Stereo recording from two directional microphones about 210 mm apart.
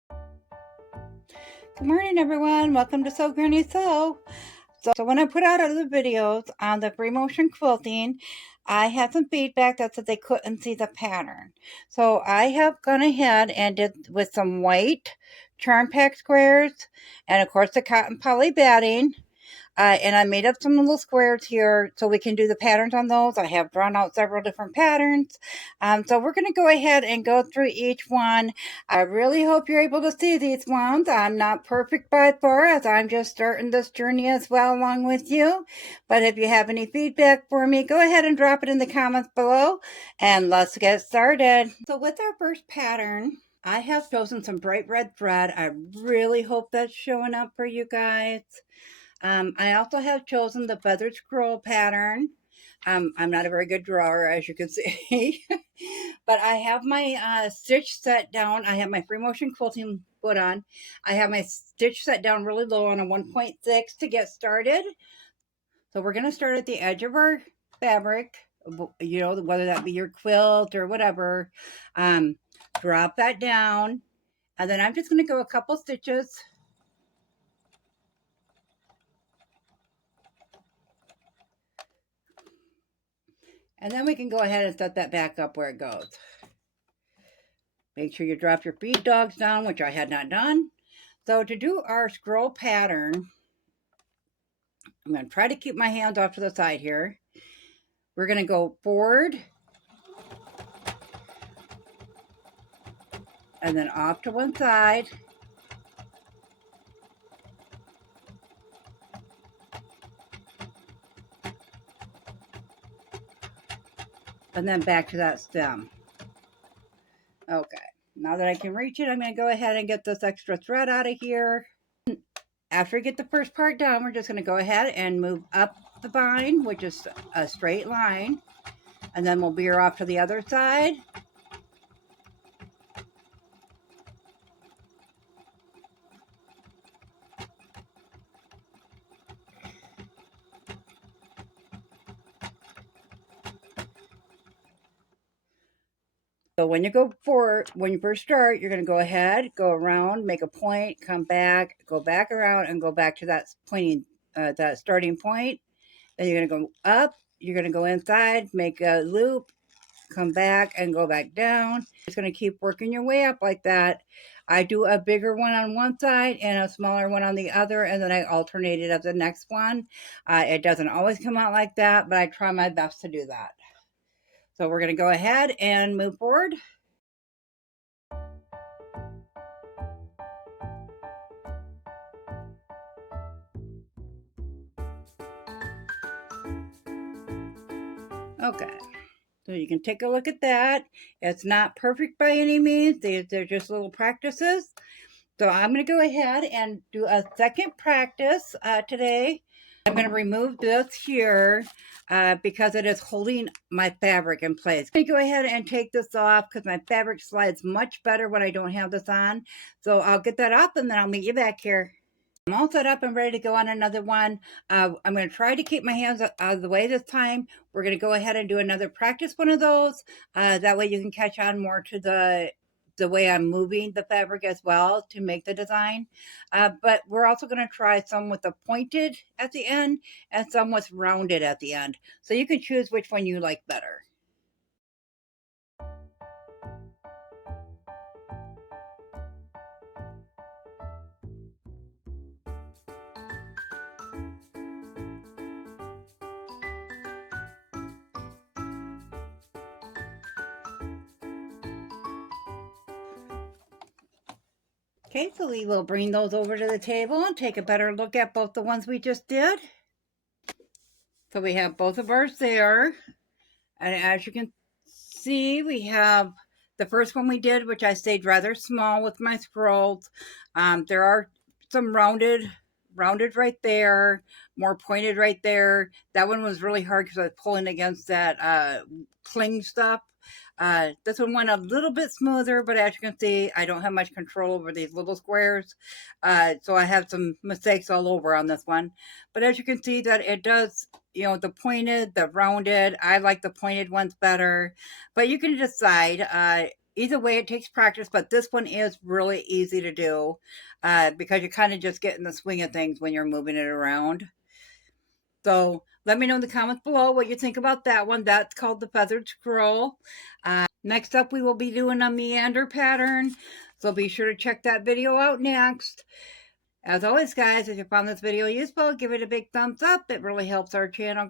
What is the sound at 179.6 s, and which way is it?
Music, 5° right (ahead or behind).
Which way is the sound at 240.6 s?
5° right (ahead or behind).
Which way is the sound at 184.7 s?
Centre (ahead or behind).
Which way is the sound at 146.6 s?
40° right (ahead or behind).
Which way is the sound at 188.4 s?
45° right (ahead or behind).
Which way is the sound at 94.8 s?
40° right (ahead or behind).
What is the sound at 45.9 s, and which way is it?
Speech, 40° right (ahead or behind).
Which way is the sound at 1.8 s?
5° right (ahead or behind).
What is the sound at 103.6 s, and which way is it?
Speech, 45° right (ahead or behind).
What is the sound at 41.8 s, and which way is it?
Speech, 45° right (ahead or behind).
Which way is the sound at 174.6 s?
45° right (ahead or behind).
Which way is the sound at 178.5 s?
15° right (ahead or behind).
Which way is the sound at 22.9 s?
Centre (ahead or behind).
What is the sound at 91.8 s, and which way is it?
Speech, 45° right (ahead or behind).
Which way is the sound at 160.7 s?
45° right (ahead or behind).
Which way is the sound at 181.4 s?
Centre (ahead or behind).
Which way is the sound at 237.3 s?
5° right (ahead or behind).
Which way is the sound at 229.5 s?
45° right (ahead or behind).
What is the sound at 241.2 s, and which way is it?
Music, centre (ahead or behind).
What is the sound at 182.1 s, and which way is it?
Music, 15° right (ahead or behind).